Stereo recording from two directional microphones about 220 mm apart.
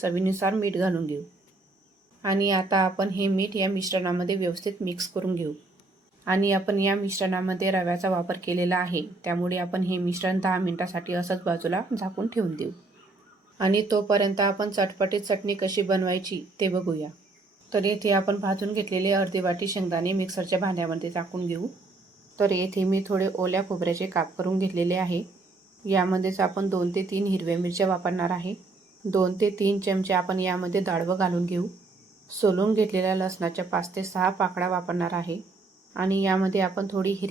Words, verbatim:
चवीनुसार मीठ घालून घेऊ आणि आता आपण हे मीठ या मिश्रणामध्ये व्यवस्थित मिक्स करून घेऊ। आणि आपण या मिश्रणामध्ये रव्याचा वापर केलेला आहे, त्यामुळे आपण हे मिश्रण दहा मिनिटांसाठी असंच बाजूला झाकून ठेवून देऊ। आणि तोपर्यंत आपण चटपटीत चटणी कशी बनवायची ते बघूया। तर येथे आपण भाजून घेतलेले अर्धी वाटी शेंगदाणे मिक्सरच्या भांड्यामध्ये टाकून घेऊ। तर येथे मी थोडे ओल्या खोबऱ्याचे काप करून घेतलेले आहे। यामध्येच आपण दोन ते तीन हिरव्या मिरच्या वापरणार आहे। दोन ते तीन चमचे आपण यामध्ये डाळवं घालून घेऊ। सोलून घेतलेल्या लसणाच्या पाच ते सहा पाकळ्या वापरणार आहे आणि यामध्ये आपण थोडी हिरवी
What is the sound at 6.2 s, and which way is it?
A woman's voice, 15° right (ahead or behind).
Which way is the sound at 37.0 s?
10° left (ahead or behind).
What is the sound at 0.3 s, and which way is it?
A woman's voice, 10° right (ahead or behind).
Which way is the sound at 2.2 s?
15° right (ahead or behind).